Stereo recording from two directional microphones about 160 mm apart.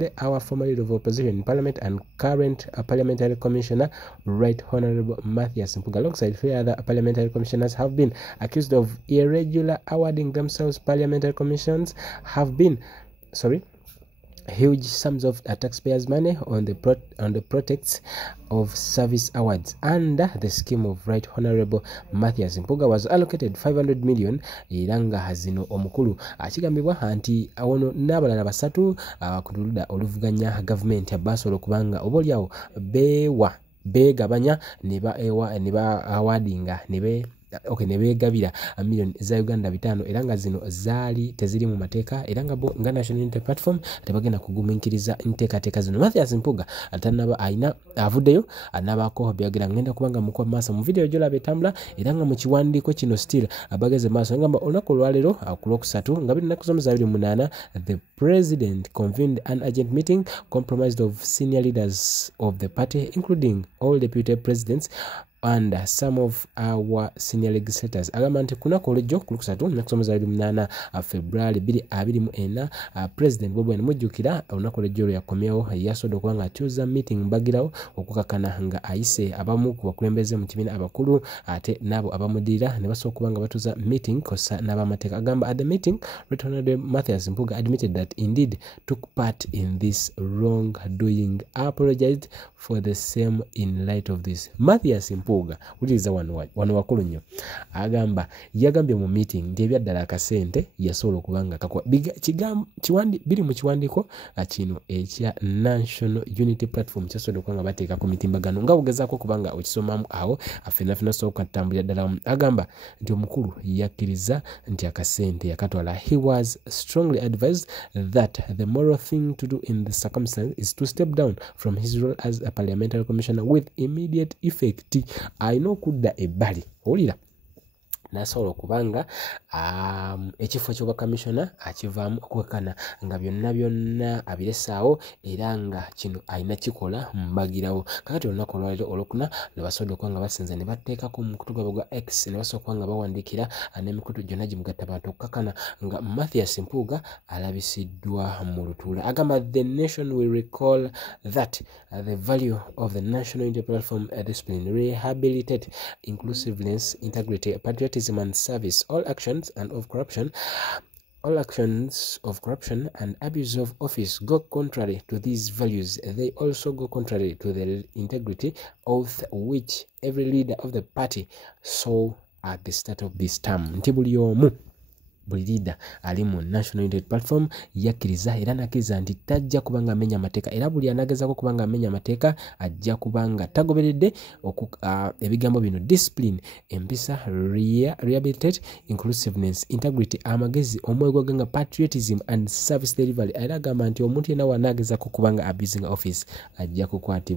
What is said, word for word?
our former leader of opposition in Parliament and current uh, Parliamentary Commissioner, Right Honourable Mathias Mpuga, alongside three other Parliamentary Commissioners, have been accused of irregular awarding themselves parliamentary commissions, have been, sorry, huge sums of uh, taxpayers' money on the pro on the projects of service awards. Under the scheme of Right Honourable Mathias Mpuga was allocated five hundred million iranga hazino omukulu akigambibwa anti awono n'abalala basatu akutuluda oluvuganya government abasolo kubanga obolyawo bewa begabanya neba ewa neba awardinga nebe okay nebegabira million za Uganda bitano eranga zino zali teziri mu mateka eranga bo nga National Unity Platform tebagenda kuguminkiriza nteka teka zino. Mathias Mpuga atanaba aina avuddeyo anabako byagira ngenda kubanga mukwa masa mu video jola betambula eranga mu kiwandiko kino still abageze maso ngamba onako lwalero akulokusatu nga bino nakusomoza bili munana the president convened an urgent meeting comprised of senior leaders of the party including all deputy presidents and some of our senior legislators. Agamante kuna kolejo kulukusatu nakusomoza bili munana February bili abiri mu ena president Bobo Mujjukira onakolejo yakomyewo yasodo kwanga chuza meeting mbagirawo okukakana nga aise abamu kubakulembeze mu kibina abakulu ate nabo abamudira ne basoka kubanga batuza meeting kosa n'abamateka. Agamba at the meeting Honourable Mathias Mpuga admitted that indeed took part in this wrongdoing, apologized for the same in light of this. Mathias Mpuga uliza wanu wanu wakulu nyo agamba yagambye mu meeting ndebya ddala akasente yasolo kubanga kakwa kigam kiwandi biri mu kiwandiko kino ekya National Unity Platform kyasolo kubanga bateeka ku mitimbagano nga bugezako kubanga okisomamu awo afena fena soka tambulya ddala. Agamba nti omukulu yakiriza nti akasente yakatwala. He was strongly advised that the moral thing to do in the circumstance is to step down from his role as a parliamentary commissioner with immediate effect. Aino kudda ebbali olira nasobola kubanga um, ekifo ky'obwa commissioner akivaamu okukana nga byonna byonna abiresaawo era nga kino ayina kikola mbagirawo. Kakati olunaku olwaliro olwokuna ne basobola okubanga basinza ne bateekako mu mukutu gwabwe gwa X ne basobola okubanga bawandiikira n'emikutu gyonna gimugatta bantu okukakana nga Mathias Mpuga alabisiddwa mu lutuula. Agamba the nation will recall that uh, the value of the National Unity Platform uh, discipline, rehabilitate inclusiveness, integrity, patriotism and service, all actions and of corruption all actions of corruption and abuse of office go contrary to these values. They also go contrary to the integrity oath which every leader of the party saw at the start of this term. Ntibuli omu buli leader ali mu National Unity Platform yakiriza era nakiriza nti tajja kubanga amenya amateeka era buli anagezako kubanga amenya amateeka ajja kubanga tagoberedde uh, ebigambo bino discipline, empisa, rehabilitate, inclusiveness, integrity, amagezi, omwegwaganga, patriotism and service delivery. Era agamba nti omuntu yena wanagezako kubanga abusing office ajja kukwatibwa.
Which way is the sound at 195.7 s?
45° right (ahead or behind).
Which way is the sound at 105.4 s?
15° right (ahead or behind).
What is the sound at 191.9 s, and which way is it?
Speech, 45° right (ahead or behind).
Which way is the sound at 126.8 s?
35° right (ahead or behind).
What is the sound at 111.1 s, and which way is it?
Speech, 35° right (ahead or behind).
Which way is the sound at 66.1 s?
35° right (ahead or behind).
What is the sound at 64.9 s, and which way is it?
Speech, 35° right (ahead or behind).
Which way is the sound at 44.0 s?
30° right (ahead or behind).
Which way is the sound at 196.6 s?
35° right (ahead or behind).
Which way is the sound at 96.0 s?
15° right (ahead or behind).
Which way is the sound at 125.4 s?
20° right (ahead or behind).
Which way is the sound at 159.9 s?
35° right (ahead or behind).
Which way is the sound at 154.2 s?
30° right (ahead or behind).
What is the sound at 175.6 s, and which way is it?
Speech, 20° right (ahead or behind).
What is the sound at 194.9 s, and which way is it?
Speech, 55° right (ahead or behind).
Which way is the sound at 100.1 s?
45° right (ahead or behind).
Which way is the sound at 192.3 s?
30° right (ahead or behind).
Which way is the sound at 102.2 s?
45° right (ahead or behind).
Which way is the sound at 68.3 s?
20° right (ahead or behind).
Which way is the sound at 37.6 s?
30° right (ahead or behind).